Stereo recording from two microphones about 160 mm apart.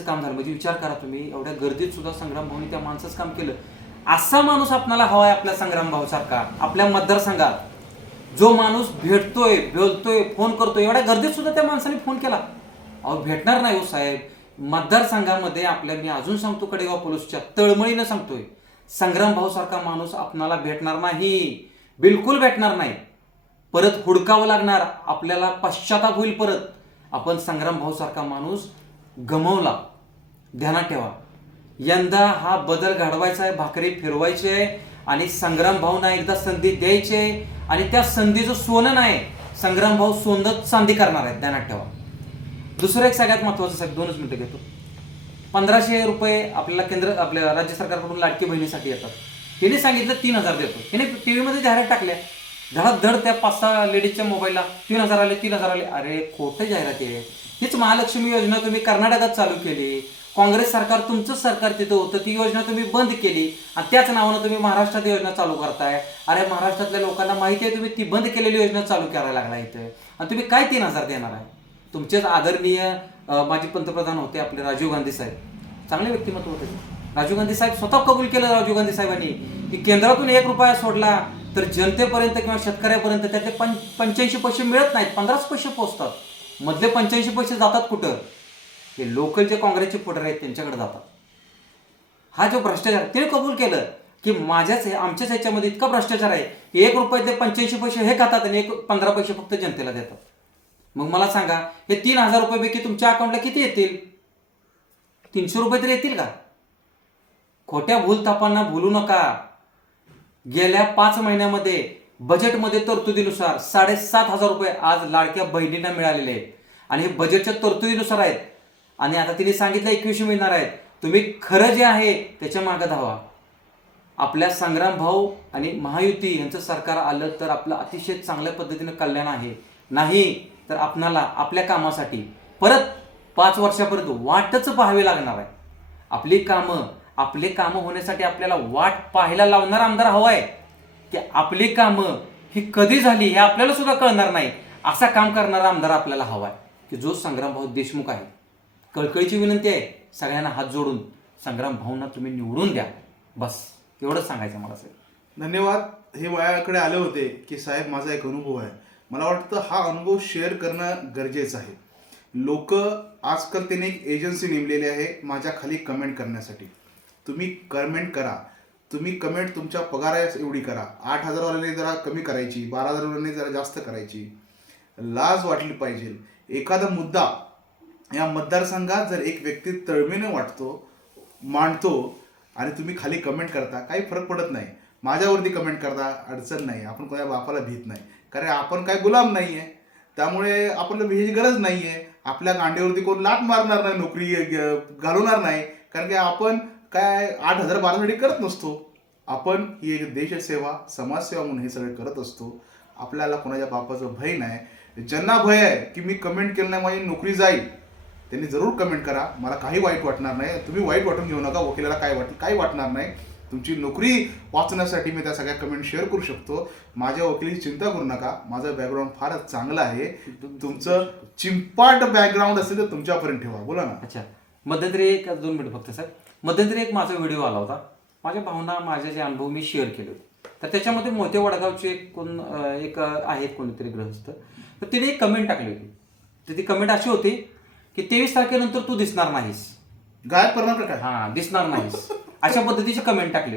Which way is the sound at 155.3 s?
25° right (ahead or behind).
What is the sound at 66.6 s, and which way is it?
A man's voice, 20° left (ahead or behind).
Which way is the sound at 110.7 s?
20° left (ahead or behind).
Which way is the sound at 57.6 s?
20° left (ahead or behind).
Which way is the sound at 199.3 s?
20° right (ahead or behind).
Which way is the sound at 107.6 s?
20° left (ahead or behind).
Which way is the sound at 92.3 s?
20° left (ahead or behind).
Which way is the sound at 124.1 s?
20° left (ahead or behind).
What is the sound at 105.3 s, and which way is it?
Speech, 20° left (ahead or behind).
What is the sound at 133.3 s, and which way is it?
Speech, 20° left (ahead or behind).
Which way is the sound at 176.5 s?
25° right (ahead or behind).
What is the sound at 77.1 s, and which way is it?
A man's voice, 20° left (ahead or behind).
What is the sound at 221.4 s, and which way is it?
Speech, 20° right (ahead or behind).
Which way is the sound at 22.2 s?
20° left (ahead or behind).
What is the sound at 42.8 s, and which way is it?
Speech, 20° left (ahead or behind).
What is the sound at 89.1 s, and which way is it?
Speech, 20° left (ahead or behind).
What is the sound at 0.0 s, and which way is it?
A man's voice, 20° left (ahead or behind).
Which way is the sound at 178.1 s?
20° right (ahead or behind).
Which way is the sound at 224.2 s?
15° left (ahead or behind).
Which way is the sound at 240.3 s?
20° right (ahead or behind).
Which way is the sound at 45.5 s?
20° left (ahead or behind).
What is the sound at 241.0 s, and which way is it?
Speech, 15° left (ahead or behind).